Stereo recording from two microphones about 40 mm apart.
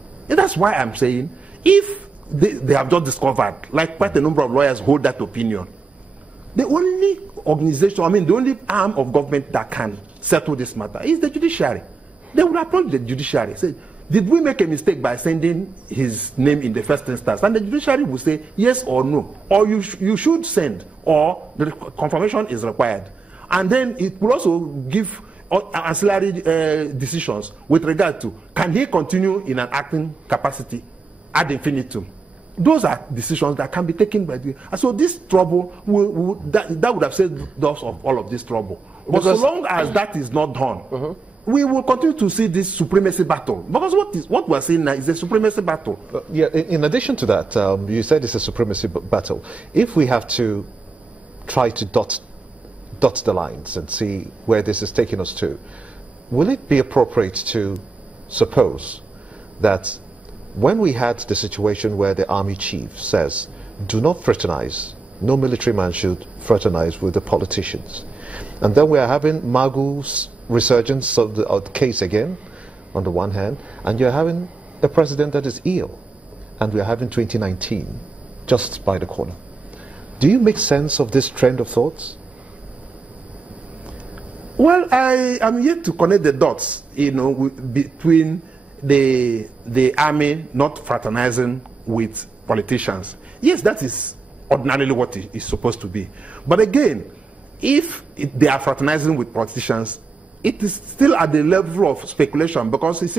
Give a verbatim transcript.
And that's why I'm saying, if they, they have just discovered, like quite a number of lawyers hold that opinion, the only organization, I mean, the only arm of government that can settle this matter is the judiciary. They will approach the judiciary, say, did we make a mistake by sending his name in the first instance? And the judiciary will say yes or no, or you, sh you should send, or the confirmation is required. And then it will also give ancillary uh, decisions with regard to, can he continue in an acting capacity ad infinitum? Those are decisions that can be taken by the... And so this trouble, will, will, that, that would have saved us of all of this trouble. But because so long as that is not done, uh-huh. we will continue to see this supremacy battle. Because what is what we're seeing now is a supremacy battle. Uh, yeah. In, in addition to that, um, you said it's a supremacy battle. If we have to try to dot dot the lines and see where this is taking us to, will it be appropriate to suppose that when we had the situation where the army chief says, "Do not fraternize. No military man should fraternize with the politicians," and then we are having Magu's resurgence of the, of the case again, on the one hand, and you're having a president that is ill, and we're having twenty nineteen just by the corner. Do you make sense of this trend of thoughts? Well, I am yet to connect the dots, you know, with, between the the army not fraternizing with politicians. Yes, that is ordinarily what it is supposed to be. But again, if it, they are fraternizing with politicians, it is still at the level of speculation, because it's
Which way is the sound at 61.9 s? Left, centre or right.
Right.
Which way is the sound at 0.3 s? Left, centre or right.
Right.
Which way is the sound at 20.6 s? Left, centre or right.
Right.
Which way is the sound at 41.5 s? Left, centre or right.
Right.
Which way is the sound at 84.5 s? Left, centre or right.
Right.